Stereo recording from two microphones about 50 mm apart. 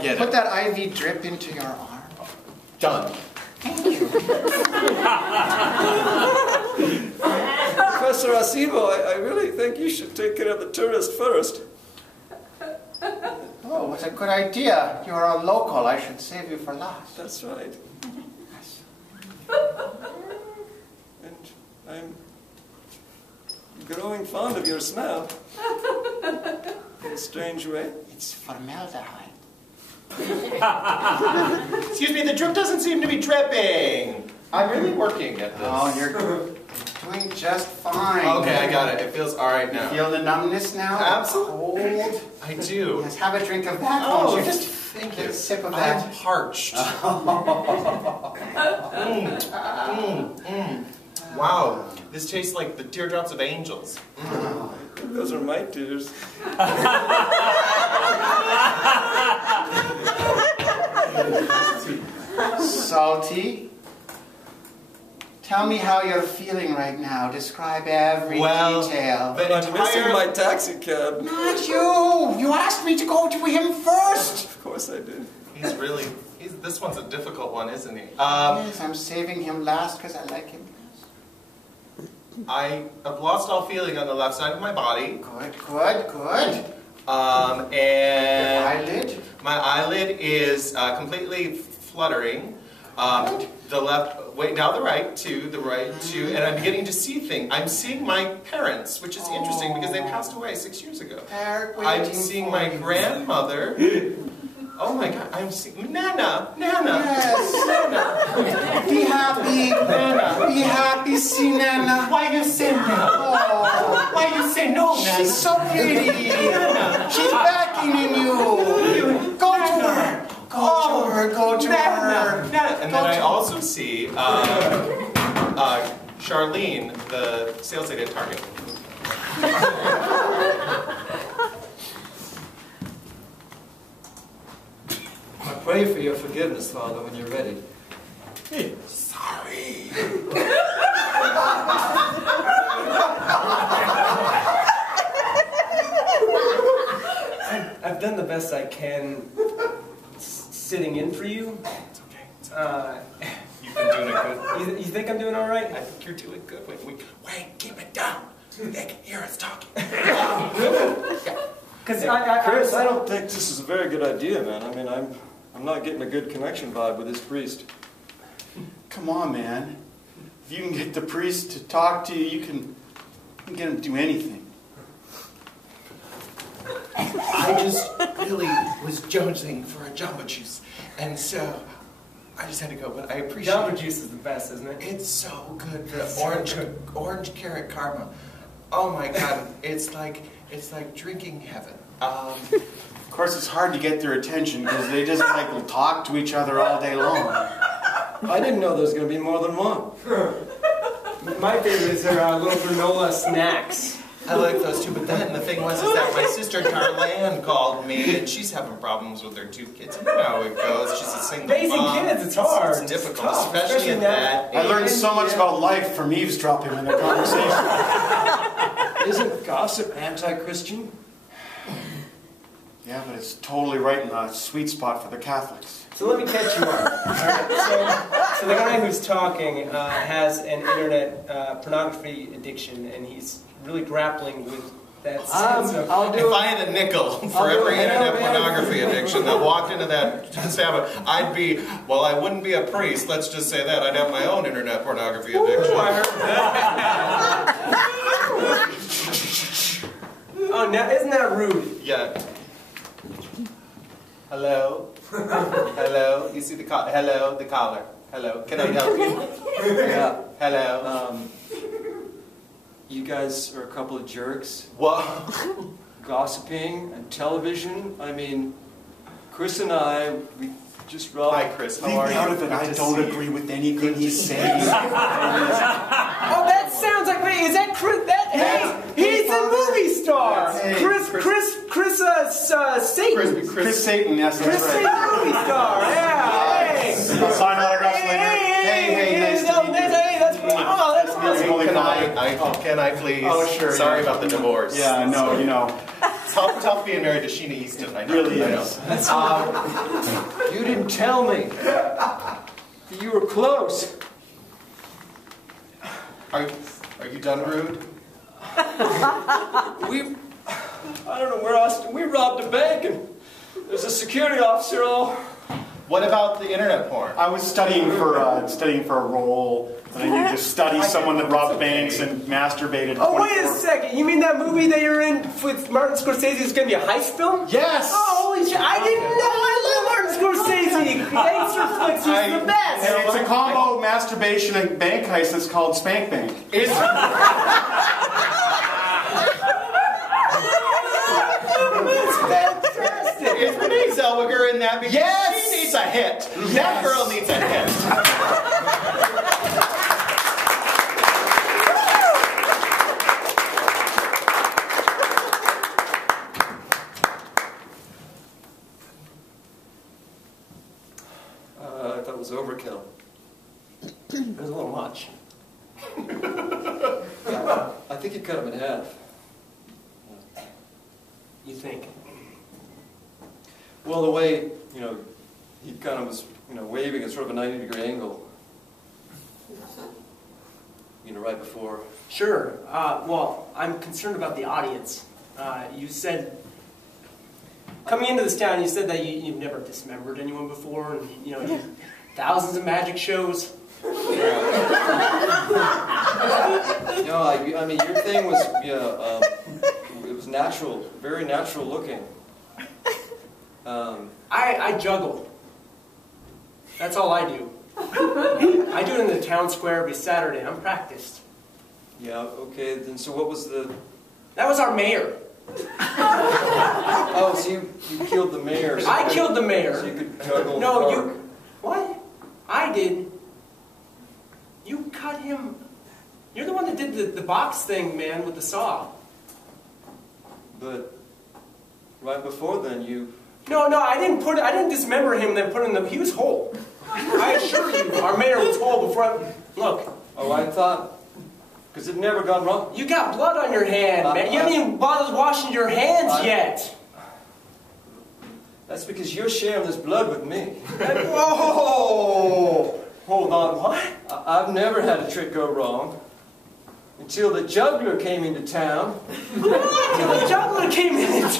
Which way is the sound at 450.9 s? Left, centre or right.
Centre.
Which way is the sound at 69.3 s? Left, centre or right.
Centre.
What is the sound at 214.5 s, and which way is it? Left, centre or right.
Speech, centre.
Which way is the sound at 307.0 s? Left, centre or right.
Centre.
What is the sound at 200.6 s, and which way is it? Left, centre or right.
Chuckle, left.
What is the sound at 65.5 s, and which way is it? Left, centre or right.
Speech, centre.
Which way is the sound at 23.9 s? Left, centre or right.
Centre.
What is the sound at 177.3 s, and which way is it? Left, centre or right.
Speech, right.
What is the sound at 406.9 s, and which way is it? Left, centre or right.
Speech, centre.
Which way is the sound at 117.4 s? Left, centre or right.
Centre.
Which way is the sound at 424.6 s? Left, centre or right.
Centre.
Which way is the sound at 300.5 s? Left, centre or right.
Centre.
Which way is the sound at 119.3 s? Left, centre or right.
Centre.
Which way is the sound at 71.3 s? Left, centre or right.
Centre.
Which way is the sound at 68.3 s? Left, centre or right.
Centre.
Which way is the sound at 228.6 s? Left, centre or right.
Centre.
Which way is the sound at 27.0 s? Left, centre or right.
Centre.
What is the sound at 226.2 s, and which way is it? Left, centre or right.
Speech, left.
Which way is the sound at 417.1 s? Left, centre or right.
Centre.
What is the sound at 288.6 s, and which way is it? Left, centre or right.
Singing, centre.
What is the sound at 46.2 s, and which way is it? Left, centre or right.
Speech, centre.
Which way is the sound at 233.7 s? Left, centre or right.
Centre.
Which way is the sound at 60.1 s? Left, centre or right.
Left.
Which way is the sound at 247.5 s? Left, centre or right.
Left.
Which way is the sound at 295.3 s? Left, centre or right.
Centre.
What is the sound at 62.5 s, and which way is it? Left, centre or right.
Speech, centre.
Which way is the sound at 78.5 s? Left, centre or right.
Centre.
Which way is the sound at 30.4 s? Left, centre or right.
Right.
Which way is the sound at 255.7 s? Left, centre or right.
Centre.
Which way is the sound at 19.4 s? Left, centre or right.
Right.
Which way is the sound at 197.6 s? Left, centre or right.
Centre.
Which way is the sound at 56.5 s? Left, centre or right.
Right.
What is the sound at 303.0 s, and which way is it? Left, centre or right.
Speech, centre.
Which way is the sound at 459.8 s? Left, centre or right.
Centre.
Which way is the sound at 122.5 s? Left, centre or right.
Centre.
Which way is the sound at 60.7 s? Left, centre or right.
Left.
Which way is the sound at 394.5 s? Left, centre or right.
Right.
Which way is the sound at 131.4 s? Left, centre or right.
Left.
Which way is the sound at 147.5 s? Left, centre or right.
Centre.